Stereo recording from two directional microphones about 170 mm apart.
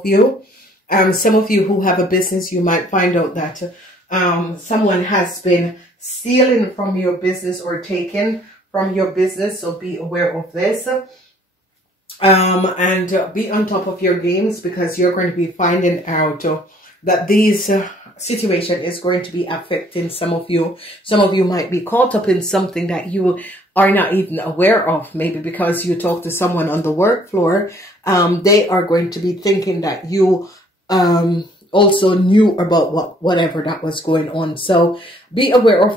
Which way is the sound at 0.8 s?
60° left (ahead or behind).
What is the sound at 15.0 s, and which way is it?
Speech, 50° left (ahead or behind).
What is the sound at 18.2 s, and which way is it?
Speech, 35° left (ahead or behind).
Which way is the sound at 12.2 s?
35° left (ahead or behind).